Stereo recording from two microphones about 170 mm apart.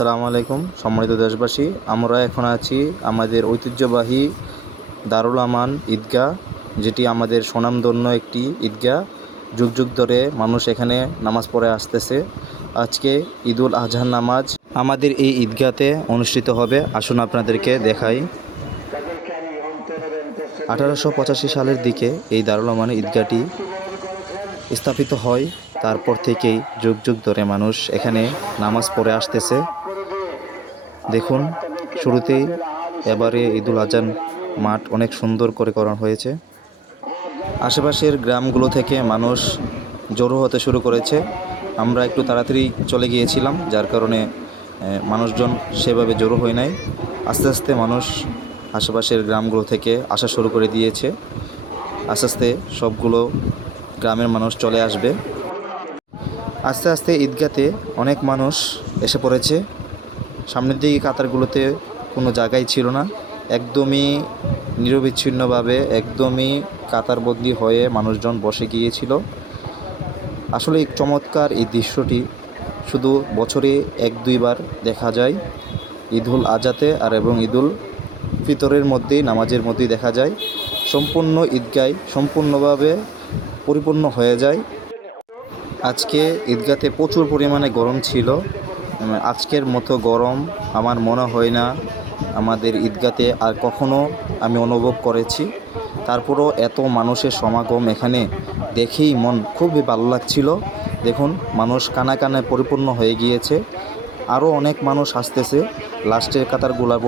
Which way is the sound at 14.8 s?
35° right (ahead or behind).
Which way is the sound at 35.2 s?
25° right (ahead or behind).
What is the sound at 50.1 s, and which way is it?
Speech, 5° left (ahead or behind).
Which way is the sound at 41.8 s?
25° right (ahead or behind).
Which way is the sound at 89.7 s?
15° right (ahead or behind).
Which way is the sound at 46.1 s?
5° left (ahead or behind).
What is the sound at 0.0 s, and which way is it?
Speech, 15° right (ahead or behind).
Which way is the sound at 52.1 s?
5° left (ahead or behind).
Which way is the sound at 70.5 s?
25° right (ahead or behind).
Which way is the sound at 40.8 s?
5° left (ahead or behind).